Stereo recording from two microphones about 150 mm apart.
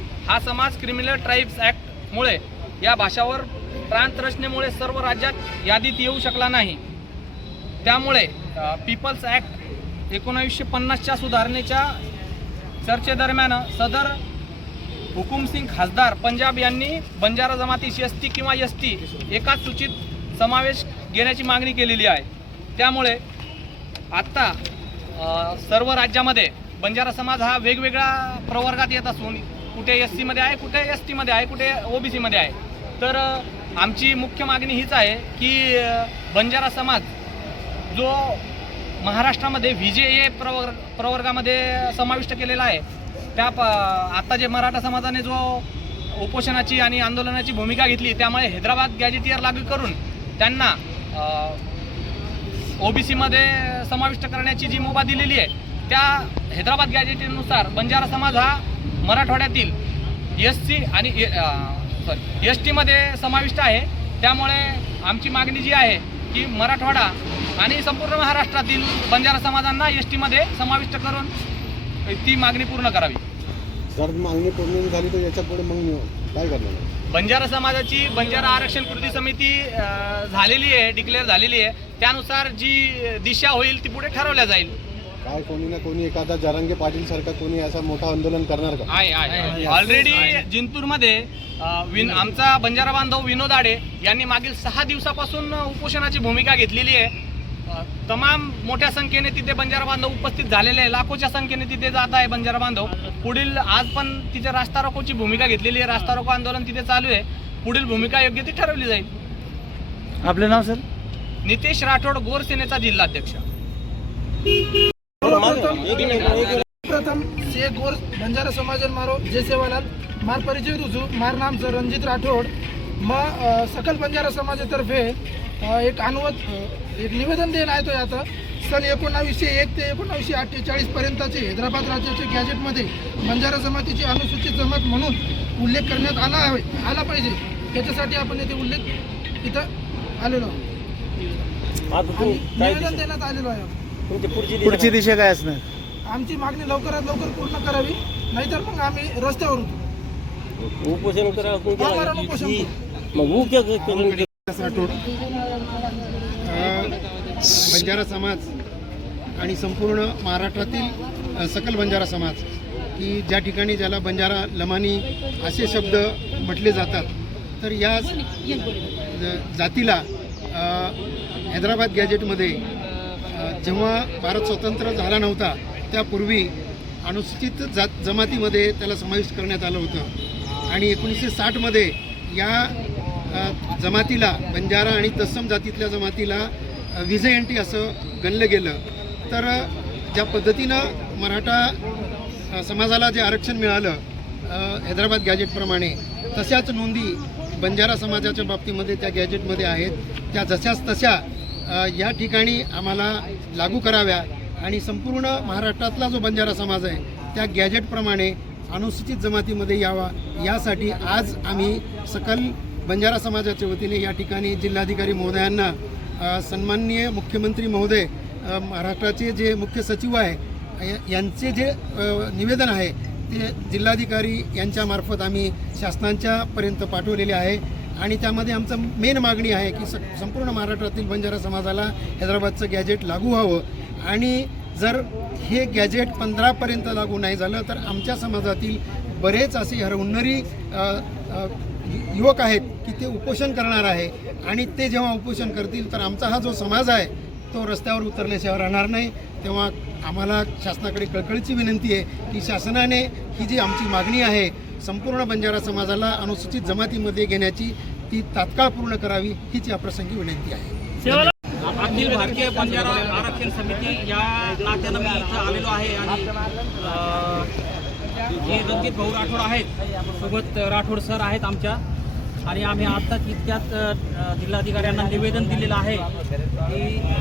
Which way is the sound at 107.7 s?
15° right (ahead or behind).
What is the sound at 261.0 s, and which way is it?
Speech, 5° left (ahead or behind).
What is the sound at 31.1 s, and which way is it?
Speech, 15° right (ahead or behind).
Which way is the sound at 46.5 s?
15° right (ahead or behind).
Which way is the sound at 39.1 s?
10° right (ahead or behind).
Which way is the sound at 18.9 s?
10° right (ahead or behind).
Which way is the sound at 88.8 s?
25° right (ahead or behind).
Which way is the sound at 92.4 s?
15° right (ahead or behind).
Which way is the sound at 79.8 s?
Centre (ahead or behind).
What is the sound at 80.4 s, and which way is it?
Speech, 10° right (ahead or behind).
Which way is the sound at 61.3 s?
5° left (ahead or behind).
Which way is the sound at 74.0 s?
50° left (ahead or behind).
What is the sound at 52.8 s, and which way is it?
Speech, 15° right (ahead or behind).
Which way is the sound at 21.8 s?
10° right (ahead or behind).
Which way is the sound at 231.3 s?
20° right (ahead or behind).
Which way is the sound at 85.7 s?
35° left (ahead or behind).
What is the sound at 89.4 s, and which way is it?
Speech, 10° right (ahead or behind).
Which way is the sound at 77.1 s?
10° right (ahead or behind).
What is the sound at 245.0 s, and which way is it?
A man's voice, 20° right (ahead or behind).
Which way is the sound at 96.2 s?
15° right (ahead or behind).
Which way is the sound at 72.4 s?
15° right (ahead or behind).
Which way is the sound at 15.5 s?
10° right (ahead or behind).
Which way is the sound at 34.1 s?
15° right (ahead or behind).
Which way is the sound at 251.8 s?
70° right (ahead or behind).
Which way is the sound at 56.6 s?
15° right (ahead or behind).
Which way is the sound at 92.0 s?
10° right (ahead or behind).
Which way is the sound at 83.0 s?
10° right (ahead or behind).